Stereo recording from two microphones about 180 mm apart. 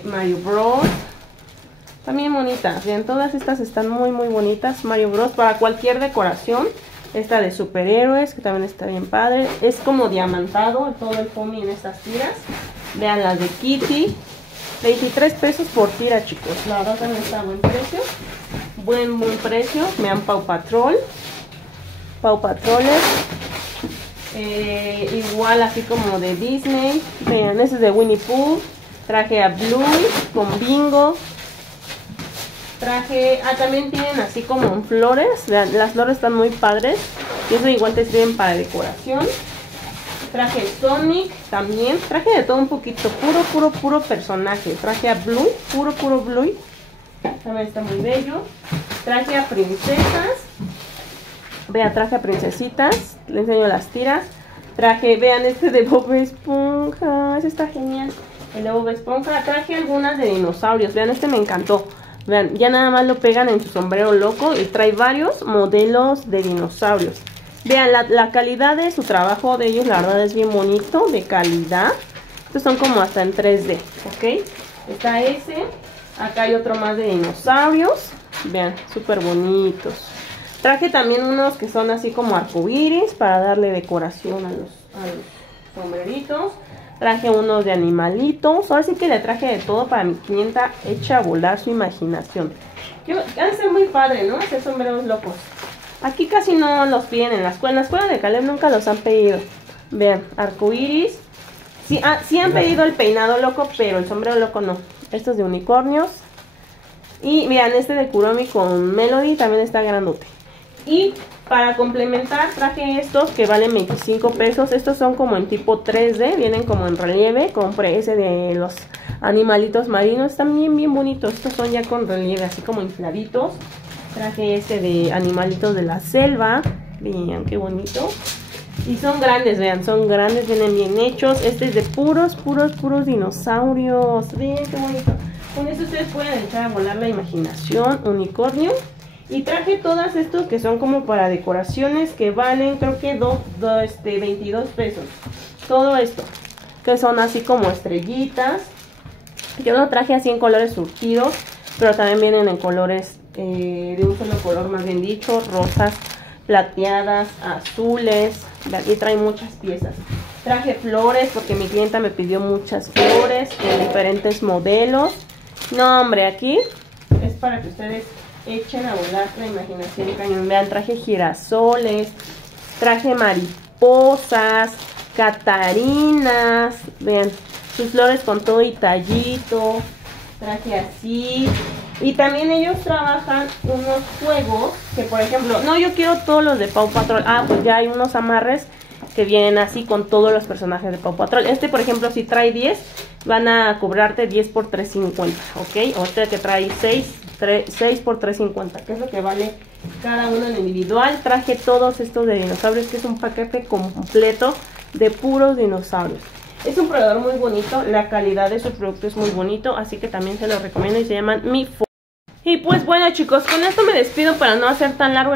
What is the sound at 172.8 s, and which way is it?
Speech, 15° left (ahead or behind).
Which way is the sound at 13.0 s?
5° left (ahead or behind).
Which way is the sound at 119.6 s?
15° left (ahead or behind).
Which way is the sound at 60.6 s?
10° left (ahead or behind).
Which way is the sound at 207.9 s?
Centre (ahead or behind).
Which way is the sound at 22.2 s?
15° left (ahead or behind).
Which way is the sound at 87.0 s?
5° left (ahead or behind).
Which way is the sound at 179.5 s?
Centre (ahead or behind).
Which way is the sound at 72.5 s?
20° left (ahead or behind).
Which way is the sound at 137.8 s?
15° left (ahead or behind).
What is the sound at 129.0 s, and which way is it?
A woman's voice, 5° right (ahead or behind).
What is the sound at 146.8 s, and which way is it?
Speech, 15° left (ahead or behind).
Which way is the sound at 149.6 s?
15° left (ahead or behind).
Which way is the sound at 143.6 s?
5° right (ahead or behind).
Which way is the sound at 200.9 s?
10° left (ahead or behind).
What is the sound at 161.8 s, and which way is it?
Speech, 15° left (ahead or behind).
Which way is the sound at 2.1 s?
10° left (ahead or behind).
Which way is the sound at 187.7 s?
15° left (ahead or behind).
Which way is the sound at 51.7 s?
15° left (ahead or behind).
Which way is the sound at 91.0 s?
10° left (ahead or behind).